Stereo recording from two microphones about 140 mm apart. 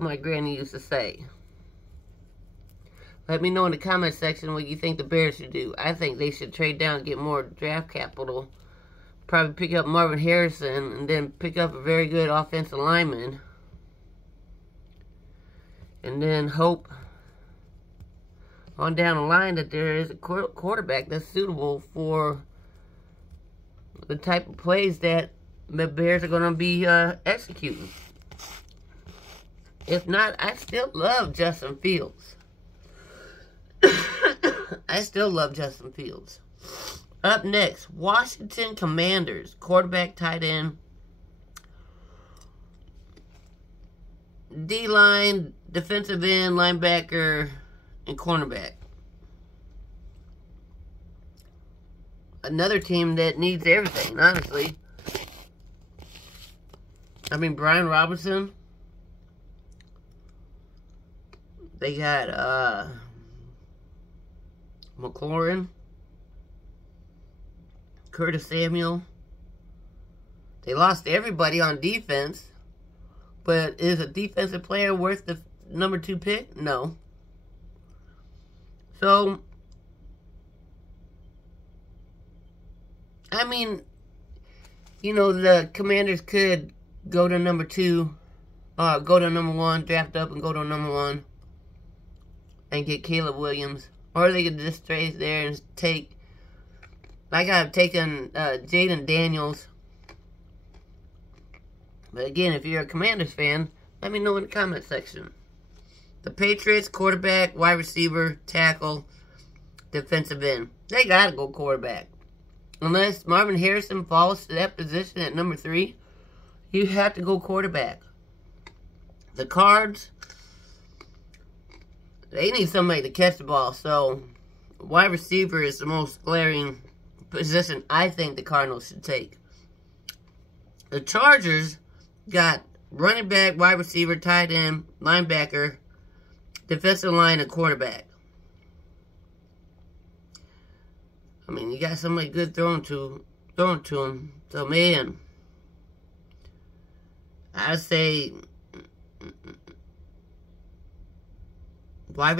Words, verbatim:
my granny used to say. Let me know in the comment section what you think the Bears should do. I think they should trade down and get more draft capital. Probably pick up Marvin Harrison and then pick up a very good offensive lineman. And then hope on down the line that there is a quarterback that's suitable for the type of plays that the Bears are going to be uh, executing. If not, I still love Justin Fields. I still love Justin Fields. Up next, Washington Commanders. Quarterback, tight end. D-line, defensive end, linebacker, and cornerback. Another team that needs everything, honestly. I mean, Brian Robinson. They got uh, McLaurin, Curtis Samuel. They lost everybody on defense. But is a defensive player worth the number two pick? No. So, I mean, you know, the Commanders could go to number two, uh, go to number one, draft up and go to number one, and get Caleb Williams. Or they could just stay there and take, like I've taken uh, Jaden Daniels. But again, if you're a Commanders fan, let me know in the comment section. The Patriots, quarterback, wide receiver, tackle, defensive end. They gotta go quarterback. Unless Marvin Harrison falls to that position at number three, you have to go quarterback. The Cards, they need somebody to catch the ball. So, wide receiver is the most glaring position I think the Cardinals should take. The Chargers got running back, wide receiver, tight end, linebacker, defensive line, and quarterback. I mean, you got somebody good throwing to, throwing to him. So, man, I say wide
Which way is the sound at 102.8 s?
10° left (ahead or behind).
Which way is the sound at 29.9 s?
5° left (ahead or behind).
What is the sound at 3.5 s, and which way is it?
A man's voice, 10° left (ahead or behind).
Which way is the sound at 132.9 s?
10° right (ahead or behind).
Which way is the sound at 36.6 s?
Centre (ahead or behind).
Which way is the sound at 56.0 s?
70° right (ahead or behind).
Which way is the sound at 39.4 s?
5° right (ahead or behind).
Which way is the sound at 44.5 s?
5° right (ahead or behind).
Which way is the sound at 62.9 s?
5° right (ahead or behind).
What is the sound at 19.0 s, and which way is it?
A man's voice, 5° left (ahead or behind).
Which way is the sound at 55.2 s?
65° right (ahead or behind).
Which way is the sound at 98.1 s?
5° left (ahead or behind).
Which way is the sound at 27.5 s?
70° right (ahead or behind).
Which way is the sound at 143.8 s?
15° right (ahead or behind).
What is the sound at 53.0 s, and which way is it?
Speech, centre (ahead or behind).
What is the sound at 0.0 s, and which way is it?
A man's voice, 5° left (ahead or behind).